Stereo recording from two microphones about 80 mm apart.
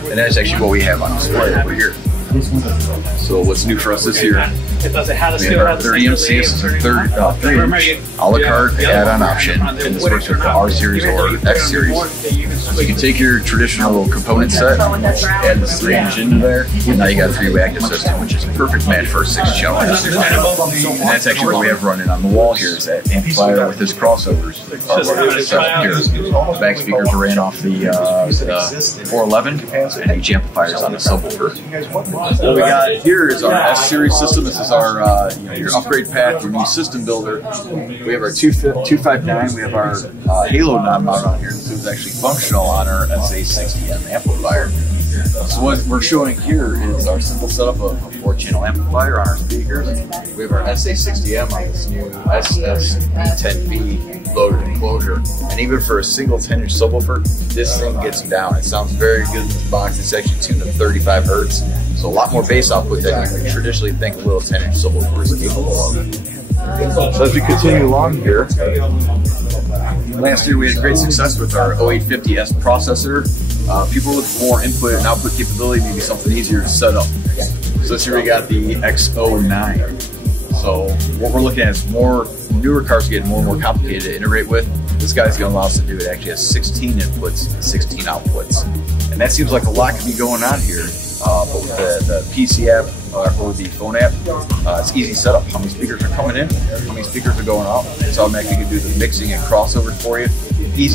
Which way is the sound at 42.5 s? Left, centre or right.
Right.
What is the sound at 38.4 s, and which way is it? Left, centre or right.
Speech, right.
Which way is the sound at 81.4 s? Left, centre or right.
Right.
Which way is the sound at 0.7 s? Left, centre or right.
Right.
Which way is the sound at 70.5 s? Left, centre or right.
Right.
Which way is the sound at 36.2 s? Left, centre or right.
Centre.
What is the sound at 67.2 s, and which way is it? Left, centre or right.
Speech, right.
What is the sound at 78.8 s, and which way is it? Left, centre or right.
Speech, centre.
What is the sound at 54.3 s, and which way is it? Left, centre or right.
Speech, centre.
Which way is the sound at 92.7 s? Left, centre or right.
Centre.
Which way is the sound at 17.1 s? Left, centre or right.
Centre.